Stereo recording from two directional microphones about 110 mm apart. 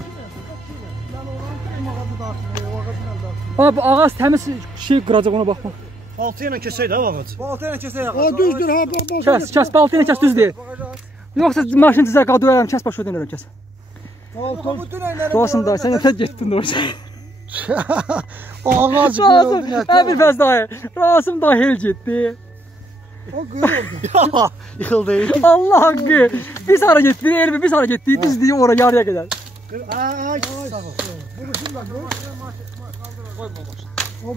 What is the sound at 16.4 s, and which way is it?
Speech, 50° left (ahead or behind).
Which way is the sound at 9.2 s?
30° right (ahead or behind).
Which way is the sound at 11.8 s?
20° left (ahead or behind).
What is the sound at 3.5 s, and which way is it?
Speech, 20° right (ahead or behind).